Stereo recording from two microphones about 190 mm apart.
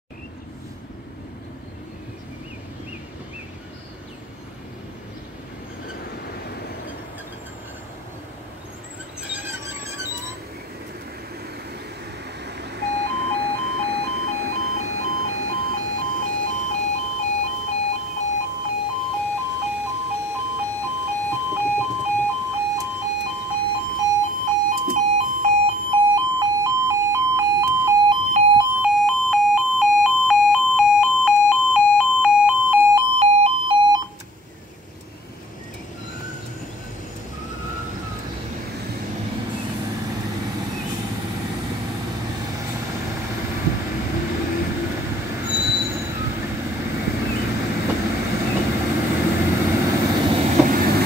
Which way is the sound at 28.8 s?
Centre (ahead or behind).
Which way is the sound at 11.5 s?
60° right (ahead or behind).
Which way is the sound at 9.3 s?
15° right (ahead or behind).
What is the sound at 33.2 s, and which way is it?
Music, 35° right (ahead or behind).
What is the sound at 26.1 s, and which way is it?
Music, 20° right (ahead or behind).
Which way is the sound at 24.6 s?
40° right (ahead or behind).